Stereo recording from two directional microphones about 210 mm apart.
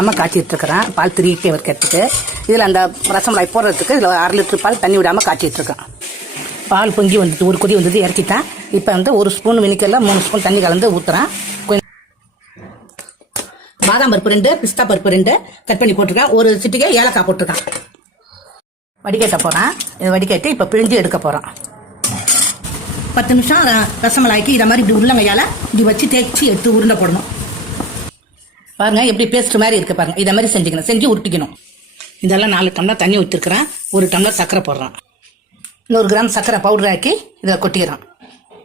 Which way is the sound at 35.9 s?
15° right (ahead or behind).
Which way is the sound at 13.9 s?
25° left (ahead or behind).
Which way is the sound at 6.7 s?
10° right (ahead or behind).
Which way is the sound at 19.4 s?
10° right (ahead or behind).